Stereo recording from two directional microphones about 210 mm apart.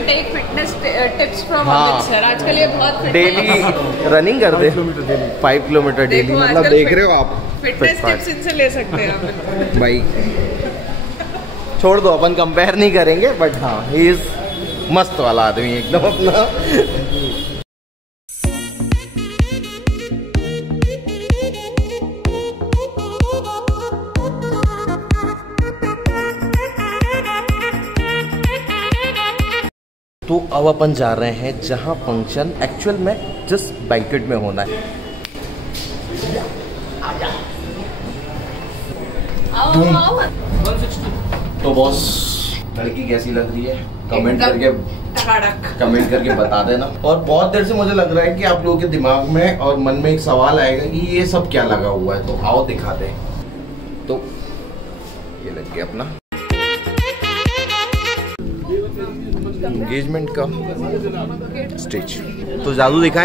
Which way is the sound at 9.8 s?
50° right (ahead or behind).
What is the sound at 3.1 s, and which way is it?
Speech, 5° right (ahead or behind).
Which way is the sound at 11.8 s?
10° right (ahead or behind).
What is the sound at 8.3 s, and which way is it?
Speech, 40° left (ahead or behind).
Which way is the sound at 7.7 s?
50° left (ahead or behind).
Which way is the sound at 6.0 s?
50° left (ahead or behind).